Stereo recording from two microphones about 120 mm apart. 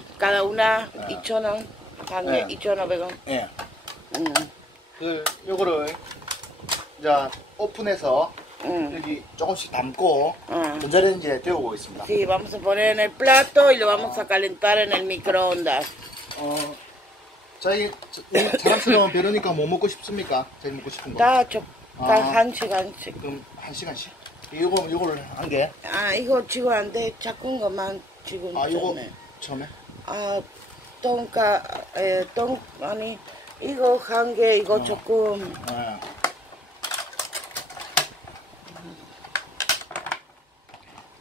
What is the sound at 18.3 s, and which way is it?
Speech, 20° right (ahead or behind).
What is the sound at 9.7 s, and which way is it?
Speech, 90° left.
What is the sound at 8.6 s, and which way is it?
Speech, 15° right (ahead or behind).